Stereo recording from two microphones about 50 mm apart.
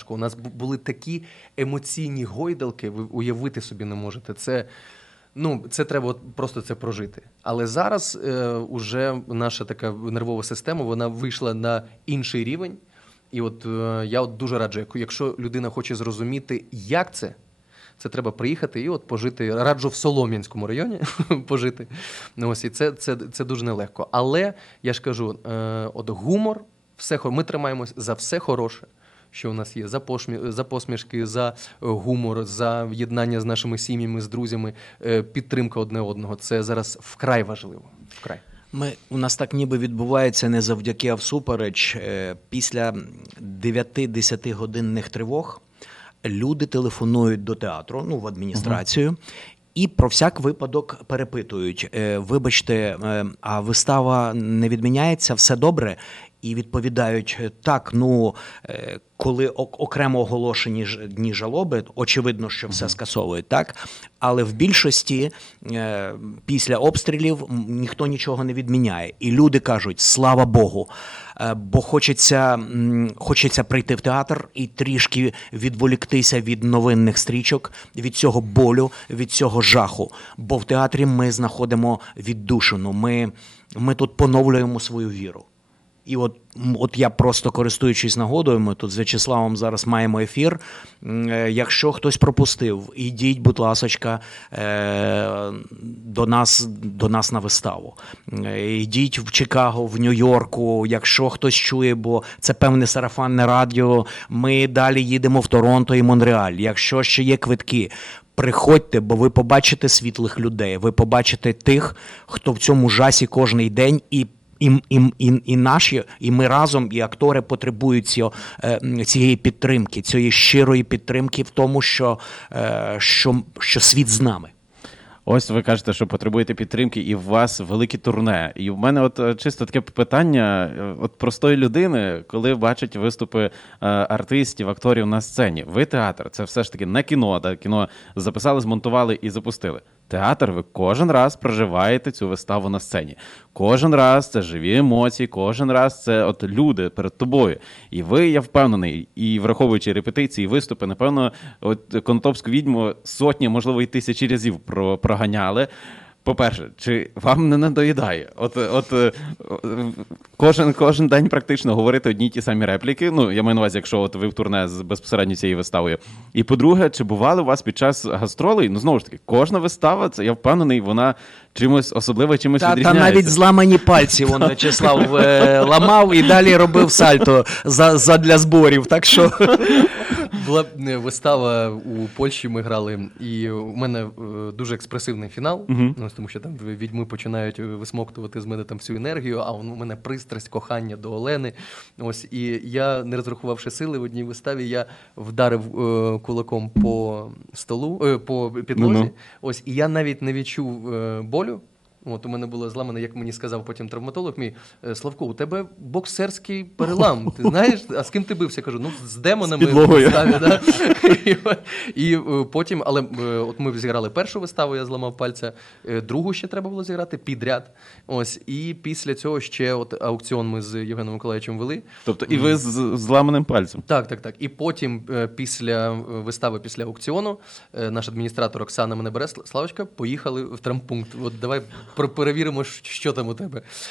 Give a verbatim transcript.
У нас були такі емоційні гойдалки, ви уявити собі не можете. Це, ну, це треба просто це прожити. Але зараз е, уже наша така нервова система, вона вийшла на інший рівень. І от е, я от дуже раджу, якщо людина хоче зрозуміти, як це, це треба приїхати і от пожити, раджу в Солом'янському районі пожити. Ось, і це, це, це дуже нелегко. Але, я ж кажу, е, от гумор, все, ми тримаємось за все хороше, що у нас є, за, пошмі, за посмішки, за гумор, за єднання з нашими сім'ями, з друзями, е, підтримка одне одного. Це зараз вкрай важливо. Вкрай. Ми, у нас так ніби відбувається не завдяки, а всупереч. Після дев'яти-десятигодинних тривог люди телефонують до театру, ну, в адміністрацію, угу. і про всяк випадок перепитують. Вибачте, а вистава не відміняється, все добре? І відповідають, так, ну, коли окремо оголошені дні жалоби, очевидно, що все скасовують, так? Але в більшості після обстрілів ніхто нічого не відміняє. І люди кажуть, слава Богу, бо хочеться, хочеться прийти в театр і трішки відволіктися від новинних стрічок, від цього болю, від цього жаху. Бо в театрі ми знаходимо віддушину, ми, ми тут поновлюємо свою віру. І от, от я просто, користуючись нагодою, ми тут з В'ячеславом зараз маємо ефір. Якщо хтось пропустив, ідіть, будь ласочка, до нас, до нас на виставу. Ідіть в Чикаго, в Нью-Йорку, якщо хтось чує, бо це певне сарафанне радіо, ми далі їдемо в Торонто і Монреаль. Якщо ще є квитки, приходьте, бо ви побачите світлих людей, ви побачите тих, хто в цьому жасі кожний день, і І, і, і, і наші, і ми разом, і актори потребують цього, цієї підтримки, цієї щирої підтримки в тому, що, що, що світ з нами. Ось ви кажете, що потребуєте підтримки, і у вас велике турне. І в мене от чисто таке питання от простої людини, коли бачить виступи артистів, акторів на сцені. Ви театр, це все ж таки не кіно, да? Кіно записали, змонтували і запустили. Театр, ви кожен раз проживаєте цю виставу на сцені. Кожен раз це живі емоції, кожен раз це от люди перед тобою. І ви, я впевнений, і враховуючи репетиції, виступи, напевно, от Конотопську відьму сотні, можливо, і тисячі разів проганяли. По-перше, чи вам не надоїдає? От, от кожен, кожен день практично говорити одні й ті самі репліки. Ну, я маю на увазі, якщо от ви в турне з безпосередньо цією виставою. І по-друге, чи бували у вас під час гастролей? Ну, знову ж таки, кожна вистава, це я впевнений, вона чимось особливо, чимось та, відрізняється. Та навіть зламані пальці вон В'ячеслав ламав і далі робив сальто за, за для зборів, так що... Була вистава у Польщі, ми грали, і у мене дуже експресивний фінал, uh-huh. ну, тому що там відьми починають висмоктувати з мене там всю енергію, а у мене пристрасть, кохання до Олени. Ось, і я, не розрахувавши сили, в одній виставі я вдарив е, кулаком по столу, е, по підлозі, uh-huh. ось, і я навіть не відчув е, болю. От у мене було зламано, як мені сказав потім травматолог мій, Славко, у тебе боксерський перелам, ти знаєш? А з ким ти бився? Кажу, ну з демонами в виставі. Да? і, і потім, але от ми зіграли першу виставу, я зламав пальця, другу ще треба було зіграти, підряд. Ось, і після цього ще от аукціон ми з Євгеном Миколаївичем вели. Тобто і ви з зламаним пальцем? Так, так, так. І потім після вистави, після аукціону, наш адміністратор Оксана мене бере, Славочка, поїхали в травмпункт. От давай перевіримо, що там у тебе.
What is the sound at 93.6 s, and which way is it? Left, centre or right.
Speech, centre.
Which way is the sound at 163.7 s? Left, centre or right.
Centre.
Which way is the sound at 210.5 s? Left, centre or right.
Centre.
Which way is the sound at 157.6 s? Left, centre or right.
Centre.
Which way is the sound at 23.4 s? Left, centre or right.
Centre.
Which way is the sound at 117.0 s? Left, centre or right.
Centre.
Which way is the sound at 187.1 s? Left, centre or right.
Centre.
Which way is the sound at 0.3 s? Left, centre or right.
Centre.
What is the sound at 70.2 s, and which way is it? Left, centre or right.
Speech, centre.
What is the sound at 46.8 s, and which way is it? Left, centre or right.
Speech, centre.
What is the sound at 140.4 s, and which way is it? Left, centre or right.
Speech, centre.